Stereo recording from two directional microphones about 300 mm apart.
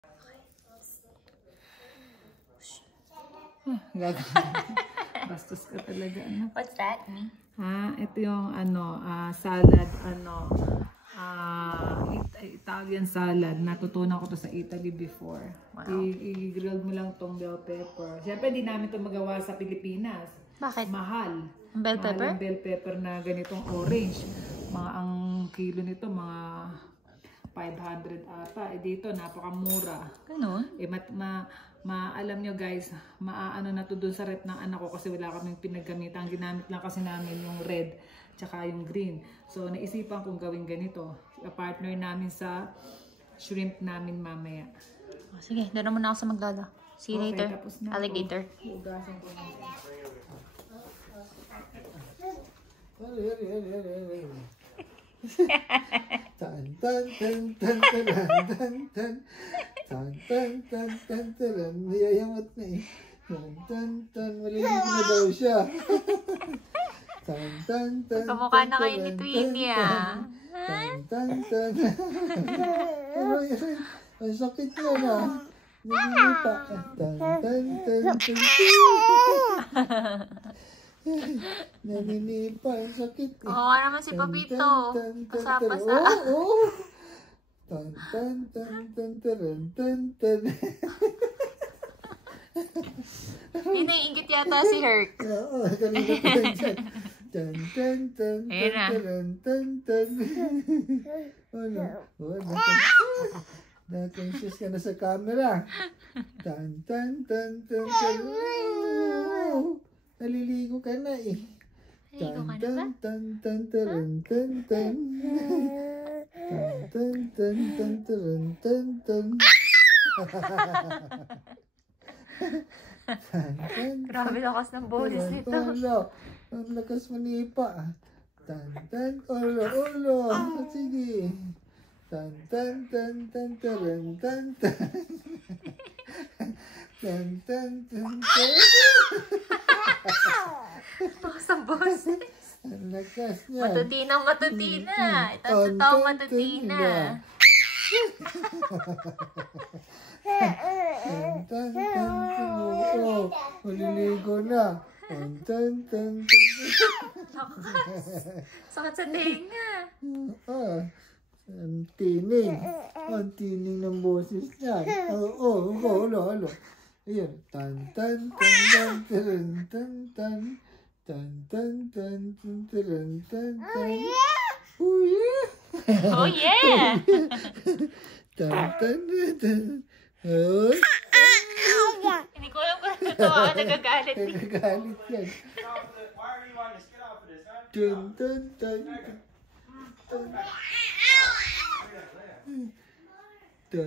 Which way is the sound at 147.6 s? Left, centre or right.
Centre.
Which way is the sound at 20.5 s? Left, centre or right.
Centre.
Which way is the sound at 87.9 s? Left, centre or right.
Centre.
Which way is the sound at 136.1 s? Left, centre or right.
Centre.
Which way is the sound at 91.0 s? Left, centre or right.
Centre.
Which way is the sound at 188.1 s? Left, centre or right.
Centre.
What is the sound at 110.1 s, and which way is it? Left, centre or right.
A child's voice, centre.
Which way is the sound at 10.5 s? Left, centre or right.
Centre.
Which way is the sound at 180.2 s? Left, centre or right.
Centre.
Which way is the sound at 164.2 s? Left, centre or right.
Centre.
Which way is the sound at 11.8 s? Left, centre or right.
Left.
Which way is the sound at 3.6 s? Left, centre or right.
Centre.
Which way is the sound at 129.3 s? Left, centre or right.
Centre.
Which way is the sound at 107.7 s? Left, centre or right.
Centre.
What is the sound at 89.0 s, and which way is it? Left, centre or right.
Speech, centre.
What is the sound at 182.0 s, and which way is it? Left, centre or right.
A child's voice, centre.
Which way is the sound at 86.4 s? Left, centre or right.
Centre.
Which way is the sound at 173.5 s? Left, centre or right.
Centre.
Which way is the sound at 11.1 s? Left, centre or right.
Centre.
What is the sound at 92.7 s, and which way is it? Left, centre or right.
A woman's voice, centre.